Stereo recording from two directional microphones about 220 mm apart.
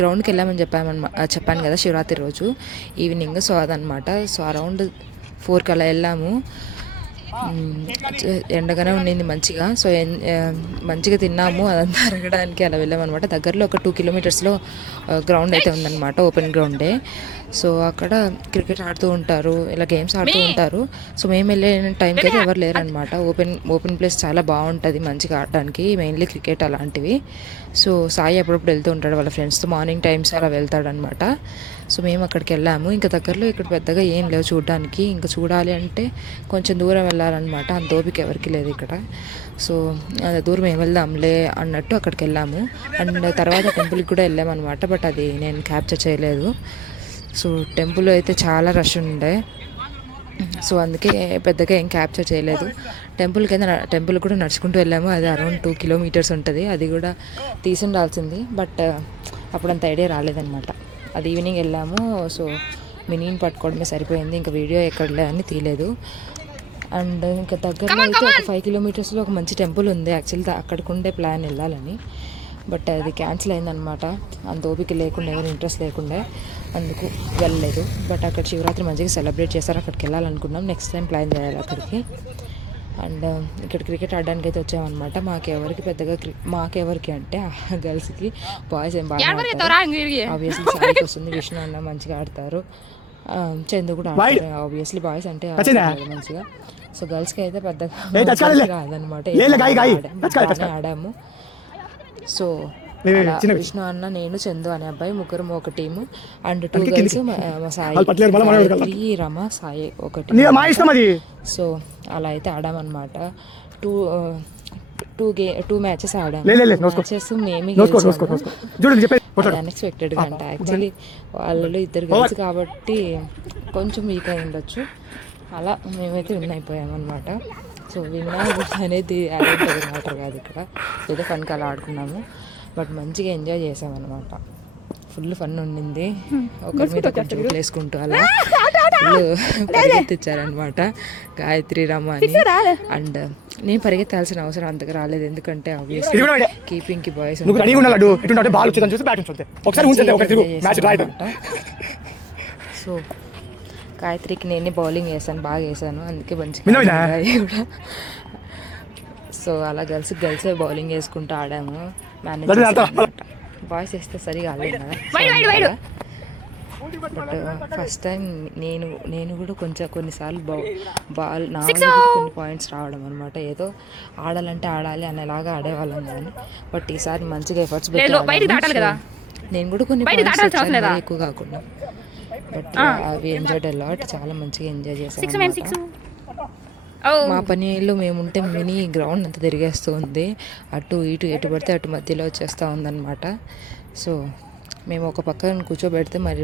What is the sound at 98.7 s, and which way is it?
Speech, 25° right (ahead or behind).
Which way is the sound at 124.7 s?
20° right (ahead or behind).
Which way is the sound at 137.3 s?
35° right (ahead or behind).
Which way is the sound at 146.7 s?
40° right (ahead or behind).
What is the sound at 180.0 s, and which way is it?
A woman's voice, 5° left (ahead or behind).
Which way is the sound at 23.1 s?
35° right (ahead or behind).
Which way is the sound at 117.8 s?
15° left (ahead or behind).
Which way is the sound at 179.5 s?
35° right (ahead or behind).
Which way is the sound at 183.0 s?
25° right (ahead or behind).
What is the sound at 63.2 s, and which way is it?
A woman's voice, 30° right (ahead or behind).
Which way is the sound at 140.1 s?
40° right (ahead or behind).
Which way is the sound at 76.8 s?
45° right (ahead or behind).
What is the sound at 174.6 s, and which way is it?
Speech, 15° right (ahead or behind).